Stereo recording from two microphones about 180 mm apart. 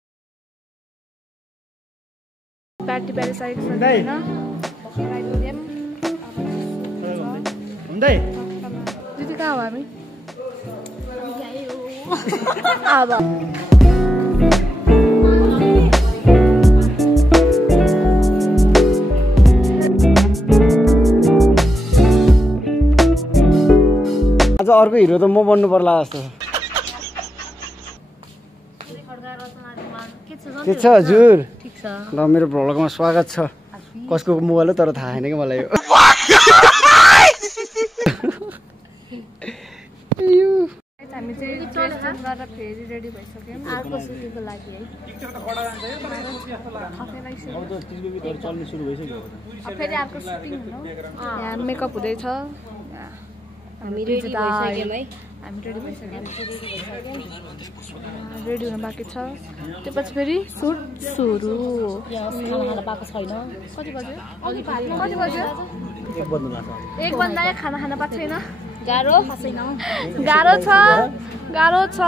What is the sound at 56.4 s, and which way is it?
A woman's voice, 30° left (ahead or behind).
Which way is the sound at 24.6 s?
10° left (ahead or behind).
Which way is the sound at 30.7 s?
5° left (ahead or behind).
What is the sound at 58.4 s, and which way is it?
Speech, 5° left (ahead or behind).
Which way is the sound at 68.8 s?
45° left (ahead or behind).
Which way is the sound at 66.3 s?
15° left (ahead or behind).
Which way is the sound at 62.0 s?
35° left (ahead or behind).